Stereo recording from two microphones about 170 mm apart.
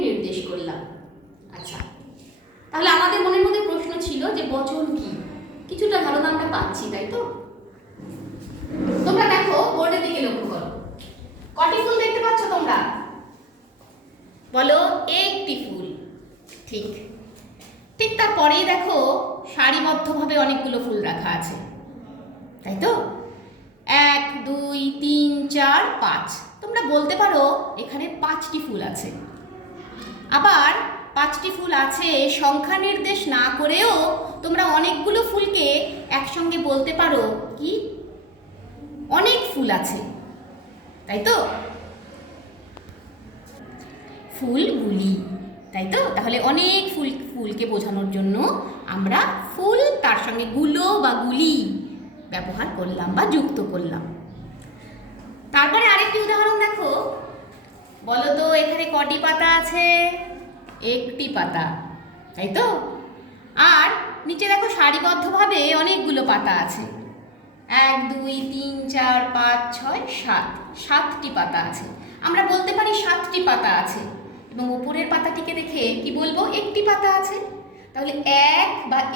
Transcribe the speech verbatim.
নির্দেশ করলাম। আচ্ছা, তাহলে আমাদের মনের মধ্যে প্রশ্ন ছিল যে বচন কি, কিছুটা ধারণা আমরা পাচ্ছি, তাই তো? তোমরা দেখো বোর্ডের দিকে লক্ষ্য করো, কটি ফুল দেখতে পাচ্ছ তোমরা? বলো একটি ফুল। ঠিক ঠিক তারপরেই দেখো সারিবদ্ধভাবে অনেকগুলো ফুল রাখা আছে, তাই তো? এক দুই তিন চার পাঁচ। তোমরা বলতে পারো এখানে পাঁচটি ফুল আছে। আবার পাঁচটি ফুল আছে সংখ্যা নির্দেশ না করেও তোমরা অনেকগুলো ফুলকে একসঙ্গে বলতে পারো কি অনেক ফুল আছে, তাই তো? ফুলগুলি, তাই তো? তাহলে অনেক ফুল ফুলকে বোঝানোর জন্য আমরা ফুল তার সঙ্গে গুলো বা গুলি ব্যবহার করলাম বা যুক্ত করলাম। তারপরে আরেকটি উদাহরণ দেখো, বলো তো এখানে কটি পাতা আছে? একটি পাতা, তাই তো? আর নিচে দেখো সারিবদ্ধভাবে অনেকগুলো পাতা আছে, এক দুই তিন চার পাঁচ ছয় সাত, সাতটি পাতা আছে। আমরা বলতে পারি সাতটি পাতা আছে, এবং উপরের পাতাটিকে দেখে কি বলবো? একটি পাতা আছে। তাহলে এক বা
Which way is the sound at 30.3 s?
90° left.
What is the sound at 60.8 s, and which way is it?
A woman's voice, 90° left.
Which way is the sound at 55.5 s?
90° left.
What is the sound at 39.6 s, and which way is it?
A woman's voice, 90° left.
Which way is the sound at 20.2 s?
85° left.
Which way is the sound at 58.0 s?
90° left.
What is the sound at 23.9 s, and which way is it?
A woman's voice, 90° left.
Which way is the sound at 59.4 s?
90° left.